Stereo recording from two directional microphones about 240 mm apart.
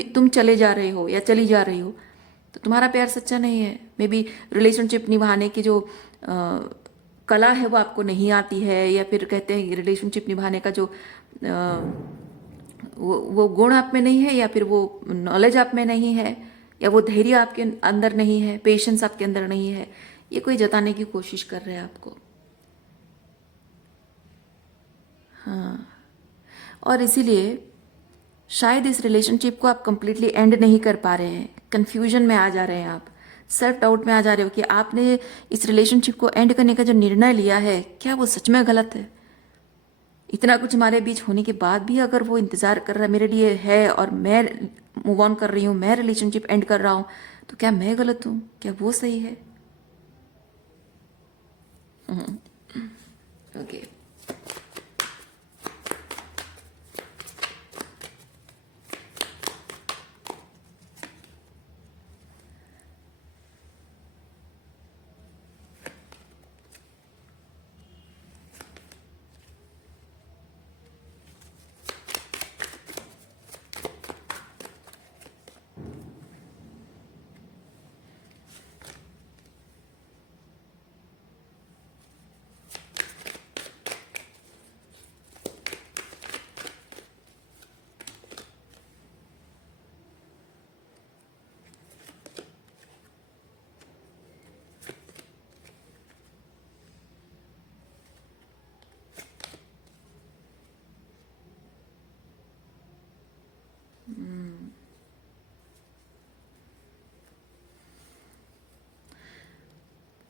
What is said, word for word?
तुम चले जा रहे हो या चली जा रही हो तो तुम्हारा प्यार सच्चा नहीं है। मे बी रिलेशनशिप निभाने की जो आ, कला है वो आपको नहीं आती है, या फिर कहते हैं रिलेशनशिप निभाने का जो आ, वो वो गुण आप में नहीं है, या फिर वो नॉलेज आप में नहीं है, या वो धैर्य आपके अंदर नहीं है, पेशेंस आपके अंदर नहीं है। ये कोई जताने की कोशिश कर रहे हैं आपको। हाँ, और इसीलिए शायद इस रिलेशनशिप को आप कंप्लीटली एंड नहीं कर पा रहे हैं, कंफ्यूजन में आ जा रहे हैं, आप सेल्फ डाउट में आ जा रहे हो कि आपने इस रिलेशनशिप को एंड करने का जो निर्णय लिया है क्या वो सच में गलत है। इतना कुछ हमारे बीच होने के बाद भी अगर वो इंतज़ार कर रहा है मेरे लिए है और मैं मूव ऑन कर रही हूँ, मैं रिलेशनशिप एंड कर रहा हूँ, तो क्या मैं गलत हूँ, क्या वो सही है? ओके,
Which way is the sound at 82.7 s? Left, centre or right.
Right.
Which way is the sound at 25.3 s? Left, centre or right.
Right.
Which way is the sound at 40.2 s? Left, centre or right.
Right.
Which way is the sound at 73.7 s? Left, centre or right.
Centre.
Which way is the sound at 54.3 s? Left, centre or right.
Centre.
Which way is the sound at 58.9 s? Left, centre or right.
Centre.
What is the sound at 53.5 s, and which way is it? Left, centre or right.
Speech, right.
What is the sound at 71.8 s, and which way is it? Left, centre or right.
Shuffling cards, centre.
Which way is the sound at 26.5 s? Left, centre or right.
Right.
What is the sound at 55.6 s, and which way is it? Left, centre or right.
Clapping, centre.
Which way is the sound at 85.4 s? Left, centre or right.
Right.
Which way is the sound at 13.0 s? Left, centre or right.
Right.